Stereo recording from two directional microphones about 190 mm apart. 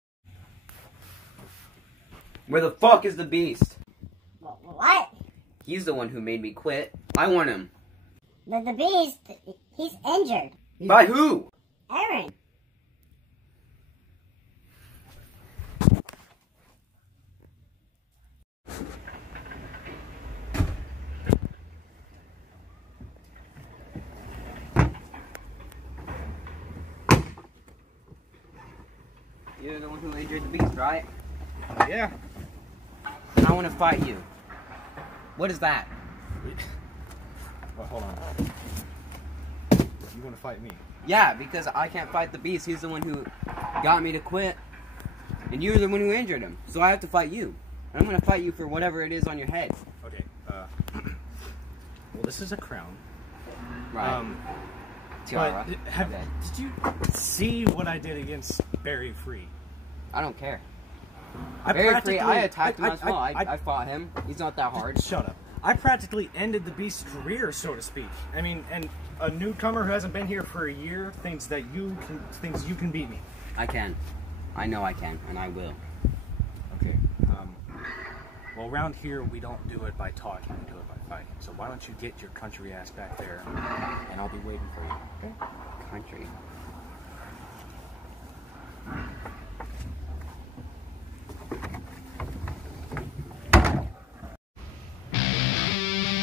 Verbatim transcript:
Where the fuck is the Beast? What? He's the one who made me quit. I want him. The, the Beast, he's injured. By who? Aaron. You're the one who injured the Beast, right? Yeah. And I want to fight you. What is that? Well, hold on. You want to fight me? Yeah, because I can't fight the Beast. He's the one who got me to quit. And you're the one who injured him. So I have to fight you. And I'm going to fight you for whatever it is on your head. Okay. Uh, well, this is a crown. Right. Um, Tiara. But have, okay. Did you see what I did against Barry Free? I don't care. I Barry Free, I attacked him I, as well. I, I, I fought him. He's not that hard. Shut up. I practically ended the Beast's career, so to speak. I mean, and a newcomer who hasn't been here for a year thinks that you can thinks you can beat me. I can. I know I can, and I will. Okay. Um, well, around here we don't do it by talking. We do it by fighting. So why don't you get your country ass back there, and I'll be waiting for you. Okay? Country.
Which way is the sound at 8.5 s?
30° right (ahead or behind).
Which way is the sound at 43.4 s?
5° right (ahead or behind).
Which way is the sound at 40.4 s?
15° left (ahead or behind).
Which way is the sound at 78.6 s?
10° left (ahead or behind).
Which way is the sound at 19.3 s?
55° right (ahead or behind).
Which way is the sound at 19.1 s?
55° right (ahead or behind).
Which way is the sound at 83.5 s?
Centre (ahead or behind).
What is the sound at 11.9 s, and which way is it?
A child's voice, 35° right (ahead or behind).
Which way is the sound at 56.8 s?
10° left (ahead or behind).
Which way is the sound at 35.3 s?
20° right (ahead or behind).